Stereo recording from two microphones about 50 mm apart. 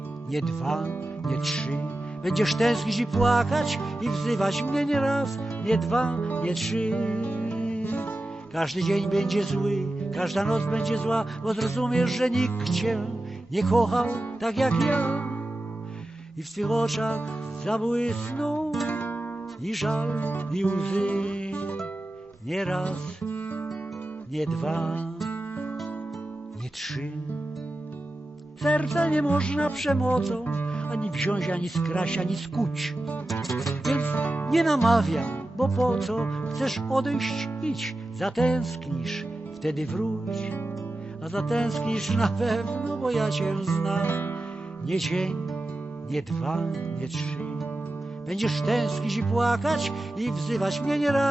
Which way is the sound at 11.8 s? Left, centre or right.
Centre.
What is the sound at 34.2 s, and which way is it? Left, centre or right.
Music, left.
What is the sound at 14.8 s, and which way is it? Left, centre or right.
Music, left.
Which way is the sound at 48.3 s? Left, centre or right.
Centre.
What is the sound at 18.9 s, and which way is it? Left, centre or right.
Music, left.